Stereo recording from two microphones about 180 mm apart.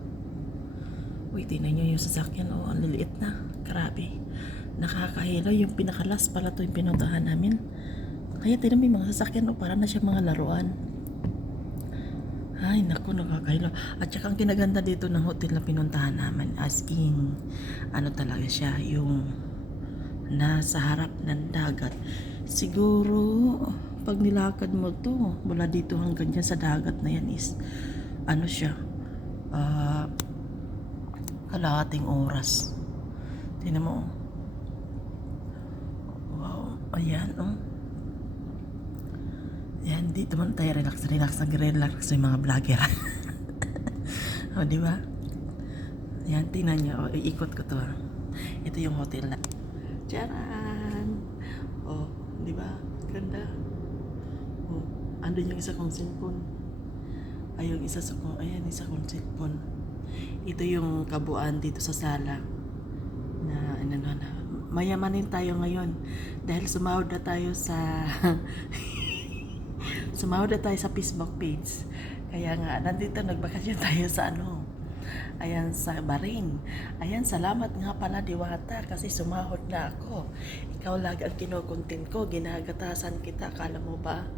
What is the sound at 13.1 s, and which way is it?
A woman's voice, 30° left (ahead or behind).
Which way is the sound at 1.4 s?
35° left (ahead or behind).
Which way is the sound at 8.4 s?
40° left (ahead or behind).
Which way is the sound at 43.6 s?
20° left (ahead or behind).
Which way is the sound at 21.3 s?
15° left (ahead or behind).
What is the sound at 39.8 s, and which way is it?
A woman's voice, 20° left (ahead or behind).